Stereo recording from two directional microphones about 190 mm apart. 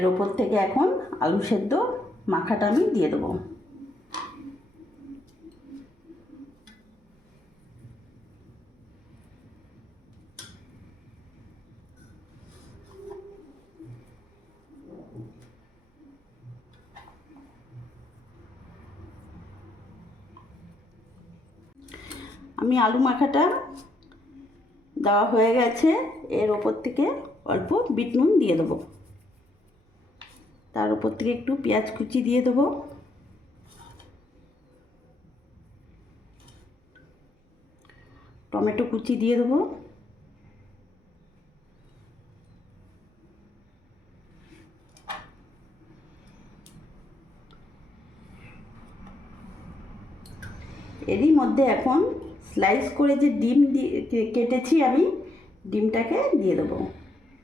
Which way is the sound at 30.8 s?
20° left (ahead or behind).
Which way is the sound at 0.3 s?
10° left (ahead or behind).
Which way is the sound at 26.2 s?
Centre (ahead or behind).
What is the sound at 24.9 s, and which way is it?
Speech, 20° left (ahead or behind).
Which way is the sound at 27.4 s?
25° left (ahead or behind).